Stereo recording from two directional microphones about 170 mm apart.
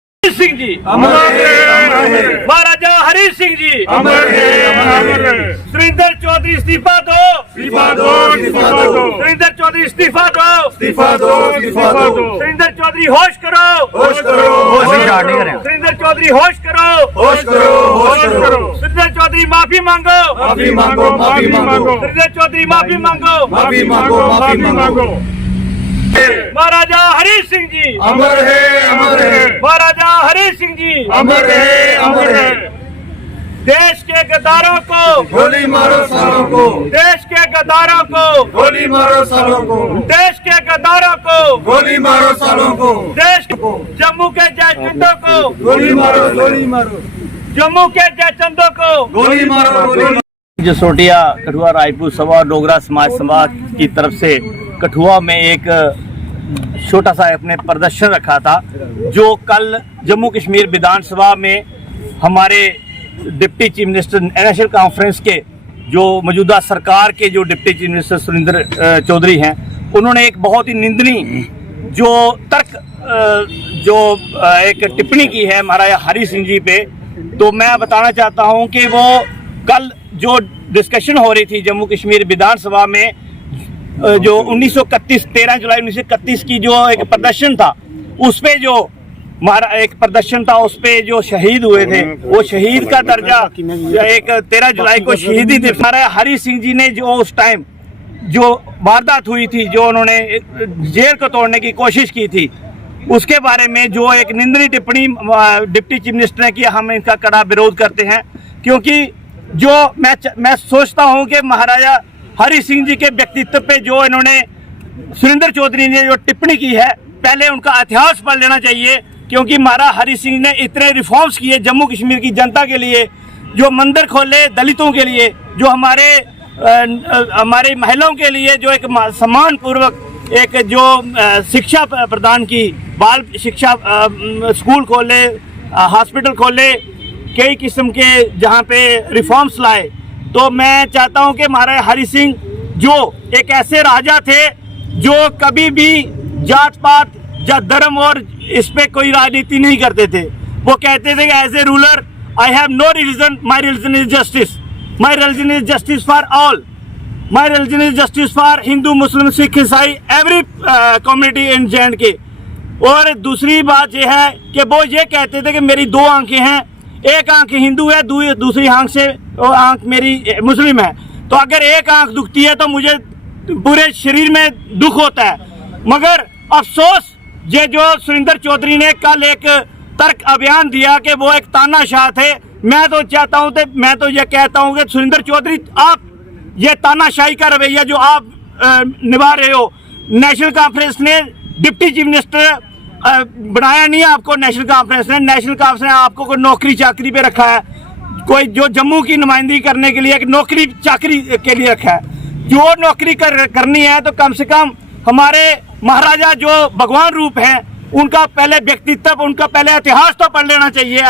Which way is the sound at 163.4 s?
40° right (ahead or behind).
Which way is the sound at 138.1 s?
35° right (ahead or behind).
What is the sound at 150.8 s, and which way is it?
A man's voice, 40° right (ahead or behind).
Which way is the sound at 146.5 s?
Centre (ahead or behind).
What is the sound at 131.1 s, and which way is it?
A man's voice, 40° right (ahead or behind).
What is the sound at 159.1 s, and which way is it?
A man's voice, 35° right (ahead or behind).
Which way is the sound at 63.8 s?
30° right (ahead or behind).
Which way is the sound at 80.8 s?
35° right (ahead or behind).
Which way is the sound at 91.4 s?
Centre (ahead or behind).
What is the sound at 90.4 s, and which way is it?
Speech, 10° right (ahead or behind).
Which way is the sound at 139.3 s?
Centre (ahead or behind).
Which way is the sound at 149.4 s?
5° left (ahead or behind).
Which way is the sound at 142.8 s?
5° left (ahead or behind).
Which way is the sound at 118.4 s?
35° right (ahead or behind).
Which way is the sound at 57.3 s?
30° right (ahead or behind).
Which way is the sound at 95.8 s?
30° right (ahead or behind).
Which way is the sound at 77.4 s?
30° right (ahead or behind).